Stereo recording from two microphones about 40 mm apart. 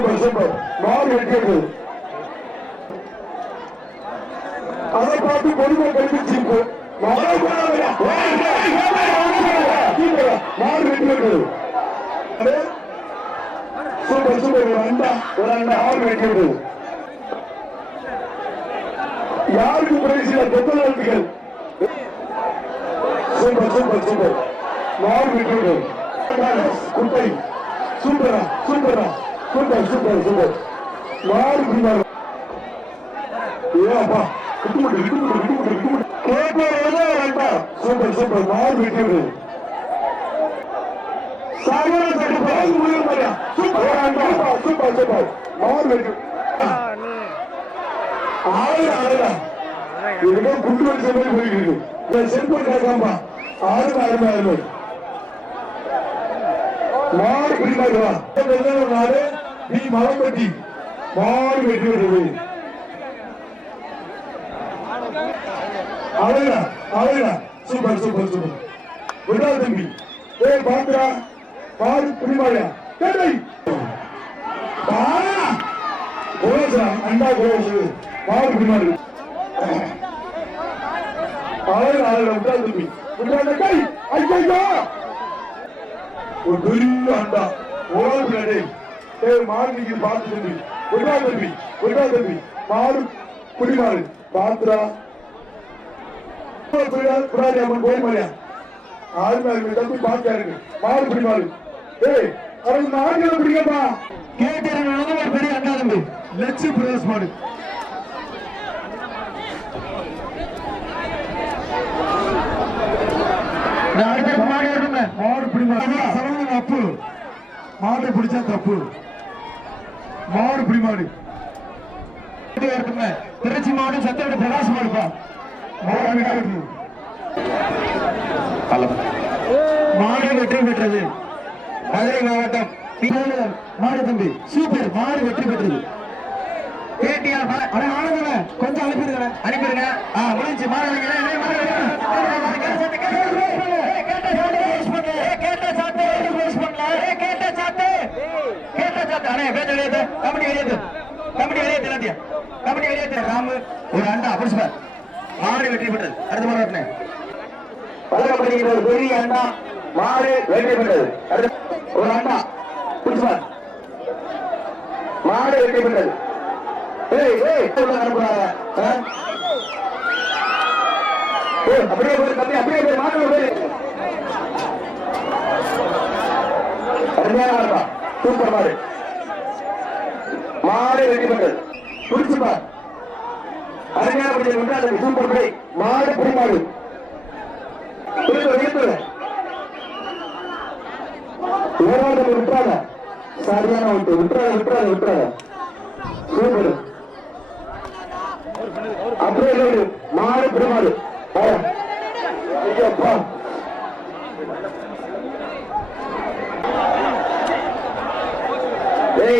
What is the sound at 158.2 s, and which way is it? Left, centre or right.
A man's voice, centre.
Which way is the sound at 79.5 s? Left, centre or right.
Centre.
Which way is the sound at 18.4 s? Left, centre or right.
Centre.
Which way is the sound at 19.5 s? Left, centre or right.
Left.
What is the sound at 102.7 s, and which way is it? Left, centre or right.
A man's voice, centre.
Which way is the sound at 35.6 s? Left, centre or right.
Left.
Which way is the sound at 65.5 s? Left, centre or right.
Left.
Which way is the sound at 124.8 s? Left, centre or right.
Centre.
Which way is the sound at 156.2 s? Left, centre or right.
Left.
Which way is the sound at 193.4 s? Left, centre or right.
Left.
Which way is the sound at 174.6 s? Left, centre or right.
Centre.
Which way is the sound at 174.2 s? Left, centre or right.
Left.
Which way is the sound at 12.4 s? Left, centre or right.
Centre.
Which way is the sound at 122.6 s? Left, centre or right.
Centre.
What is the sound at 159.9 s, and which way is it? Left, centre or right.
A man's voice, left.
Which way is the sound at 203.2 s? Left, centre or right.
Centre.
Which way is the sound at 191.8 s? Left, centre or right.
Left.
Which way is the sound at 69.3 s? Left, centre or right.
Left.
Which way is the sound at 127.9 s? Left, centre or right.
Left.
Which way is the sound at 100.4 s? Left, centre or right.
Left.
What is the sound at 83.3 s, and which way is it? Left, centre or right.
A man's voice, left.